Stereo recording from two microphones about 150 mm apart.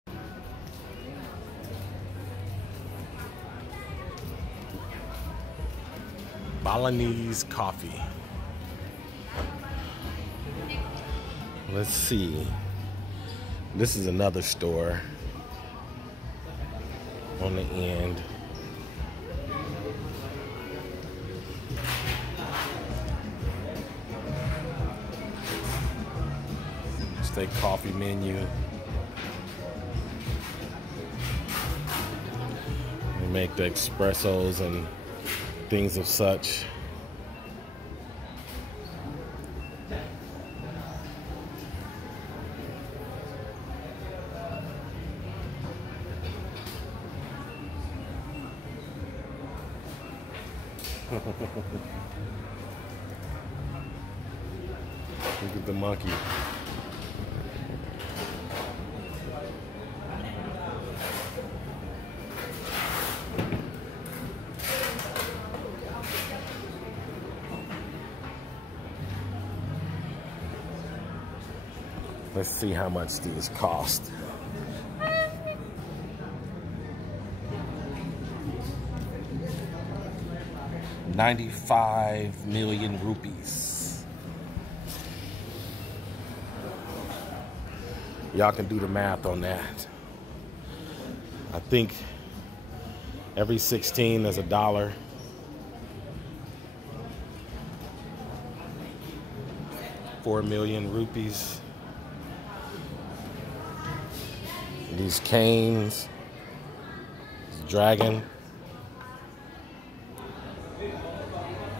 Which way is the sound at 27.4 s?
Centre (ahead or behind).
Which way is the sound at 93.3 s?
20° right (ahead or behind).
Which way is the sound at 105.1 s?
25° right (ahead or behind).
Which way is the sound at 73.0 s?
20° right (ahead or behind).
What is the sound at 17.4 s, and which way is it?
A man's voice, 30° right (ahead or behind).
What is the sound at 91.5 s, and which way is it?
Speech, 15° right (ahead or behind).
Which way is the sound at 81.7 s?
10° left (ahead or behind).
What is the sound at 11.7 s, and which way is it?
Speech, 55° right (ahead or behind).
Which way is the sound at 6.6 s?
Centre (ahead or behind).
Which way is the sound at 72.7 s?
10° right (ahead or behind).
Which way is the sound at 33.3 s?
45° right (ahead or behind).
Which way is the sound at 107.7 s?
5° right (ahead or behind).